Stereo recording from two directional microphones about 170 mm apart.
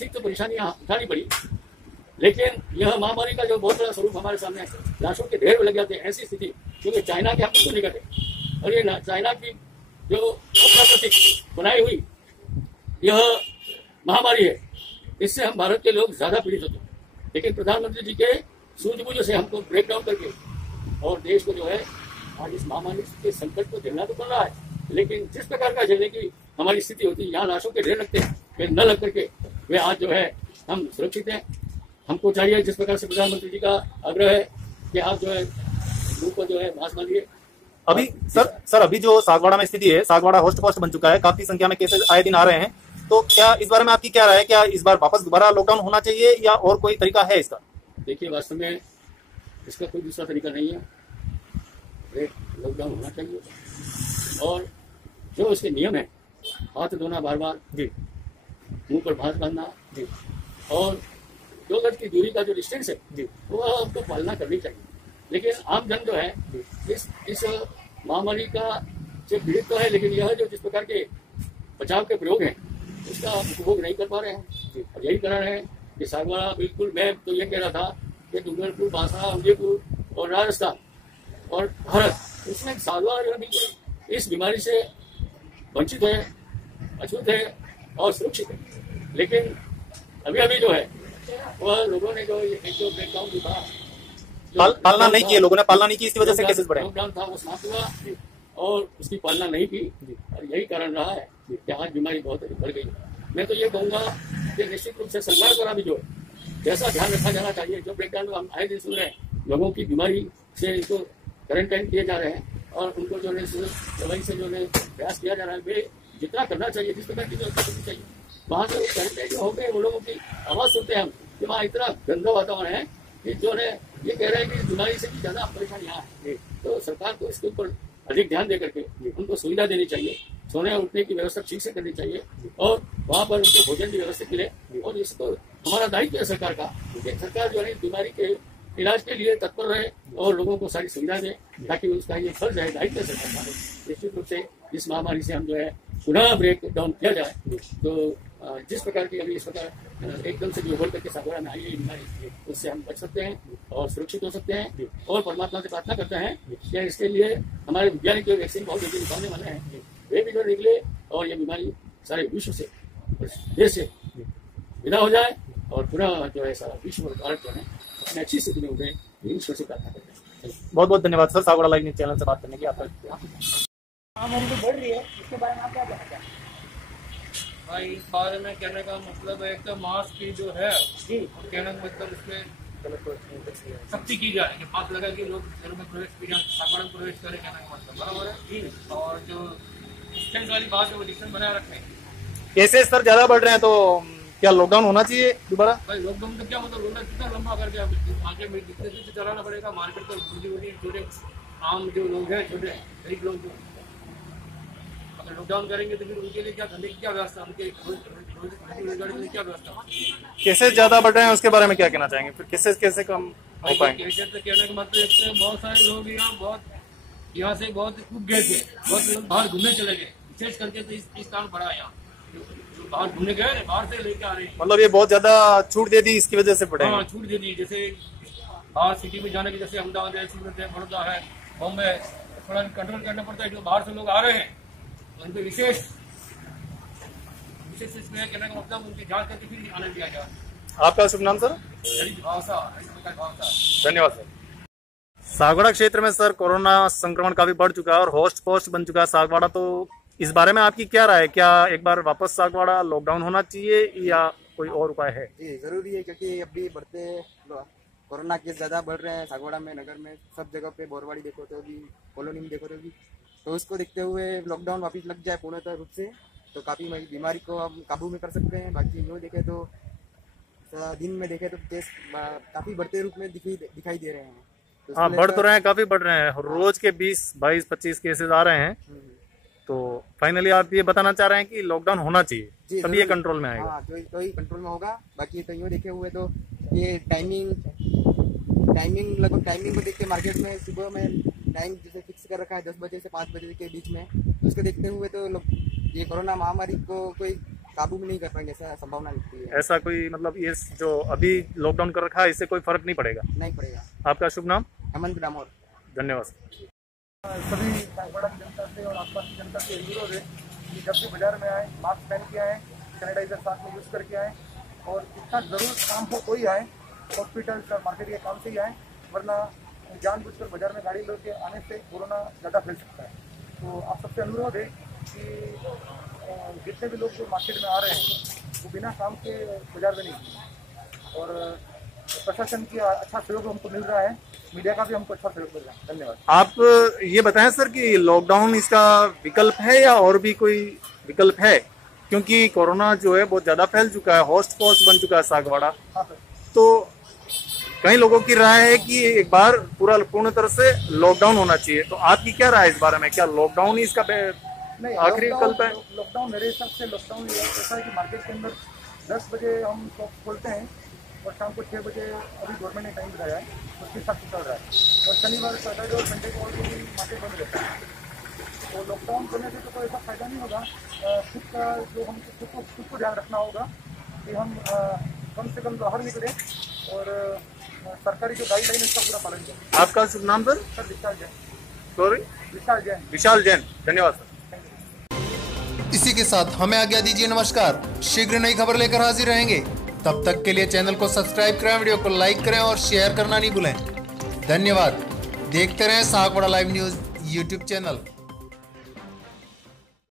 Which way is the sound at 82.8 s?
5° left (ahead or behind).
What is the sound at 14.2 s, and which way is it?
Speech, 5° left (ahead or behind).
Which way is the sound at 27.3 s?
5° left (ahead or behind).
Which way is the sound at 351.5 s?
15° right (ahead or behind).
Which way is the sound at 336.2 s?
10° right (ahead or behind).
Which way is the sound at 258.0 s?
20° right (ahead or behind).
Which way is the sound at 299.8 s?
5° right (ahead or behind).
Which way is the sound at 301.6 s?
15° left (ahead or behind).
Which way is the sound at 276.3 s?
10° left (ahead or behind).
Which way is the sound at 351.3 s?
Centre (ahead or behind).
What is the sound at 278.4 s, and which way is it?
A man's voice, 5° right (ahead or behind).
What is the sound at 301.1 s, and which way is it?
Speech, 10° right (ahead or behind).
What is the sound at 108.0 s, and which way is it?
Speech, 10° left (ahead or behind).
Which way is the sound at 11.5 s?
Centre (ahead or behind).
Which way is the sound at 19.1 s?
5° left (ahead or behind).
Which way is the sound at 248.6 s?
10° left (ahead or behind).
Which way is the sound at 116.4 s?
10° left (ahead or behind).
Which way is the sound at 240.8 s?
5° right (ahead or behind).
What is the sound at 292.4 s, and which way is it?
Speech, 25° right (ahead or behind).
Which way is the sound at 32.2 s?
Centre (ahead or behind).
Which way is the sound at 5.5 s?
Centre (ahead or behind).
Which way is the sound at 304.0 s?
15° left (ahead or behind).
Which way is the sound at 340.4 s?
5° left (ahead or behind).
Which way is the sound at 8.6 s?
Centre (ahead or behind).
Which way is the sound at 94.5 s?
Centre (ahead or behind).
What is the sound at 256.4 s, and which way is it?
A man's voice, 20° right (ahead or behind).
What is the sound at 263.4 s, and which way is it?
A man's voice, 20° right (ahead or behind).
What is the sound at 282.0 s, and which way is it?
A man's voice, centre (ahead or behind).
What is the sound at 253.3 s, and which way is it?
Speech, 5° right (ahead or behind).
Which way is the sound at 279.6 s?
10° left (ahead or behind).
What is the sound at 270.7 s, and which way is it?
A man's voice, 25° right (ahead or behind).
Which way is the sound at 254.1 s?
15° left (ahead or behind).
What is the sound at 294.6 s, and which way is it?
Speech, 20° right (ahead or behind).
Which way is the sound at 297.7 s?
25° right (ahead or behind).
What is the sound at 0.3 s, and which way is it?
Speech, centre (ahead or behind).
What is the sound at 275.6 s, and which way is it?
A man's voice, 5° right (ahead or behind).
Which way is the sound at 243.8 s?
5° right (ahead or behind).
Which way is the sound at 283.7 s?
25° right (ahead or behind).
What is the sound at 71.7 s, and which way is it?
Speech, 5° left (ahead or behind).